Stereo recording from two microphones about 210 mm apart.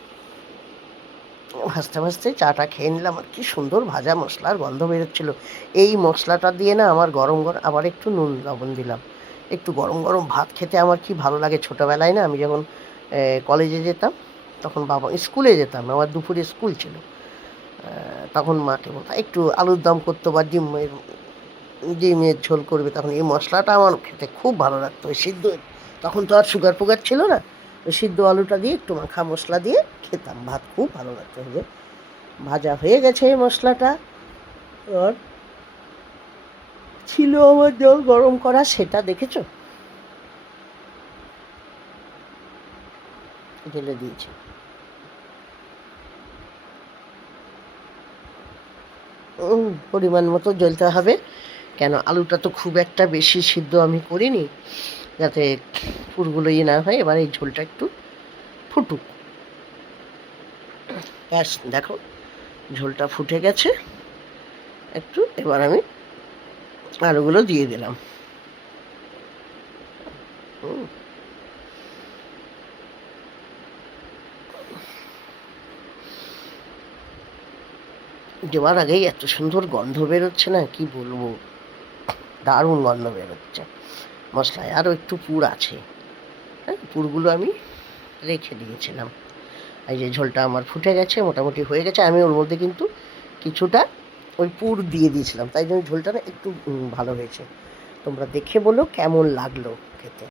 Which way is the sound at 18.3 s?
10° right (ahead or behind).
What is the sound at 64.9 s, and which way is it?
Speech, 25° right (ahead or behind).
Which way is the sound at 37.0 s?
15° right (ahead or behind).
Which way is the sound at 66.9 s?
25° right (ahead or behind).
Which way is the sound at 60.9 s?
25° right (ahead or behind).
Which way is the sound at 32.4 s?
15° right (ahead or behind).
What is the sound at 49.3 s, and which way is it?
Speech, 10° right (ahead or behind).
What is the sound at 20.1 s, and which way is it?
Speech, 10° right (ahead or behind).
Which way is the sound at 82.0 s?
20° right (ahead or behind).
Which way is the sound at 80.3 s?
20° right (ahead or behind).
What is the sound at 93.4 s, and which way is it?
Speech, 20° right (ahead or behind).